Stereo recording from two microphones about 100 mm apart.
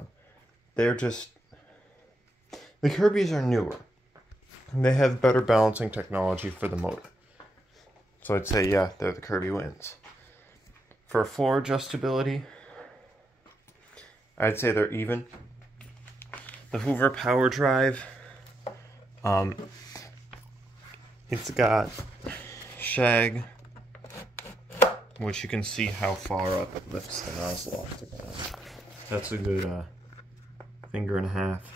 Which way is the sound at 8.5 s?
30° left (ahead or behind).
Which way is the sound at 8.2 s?
20° left (ahead or behind).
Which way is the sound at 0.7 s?
10° left (ahead or behind).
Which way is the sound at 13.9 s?
20° left (ahead or behind).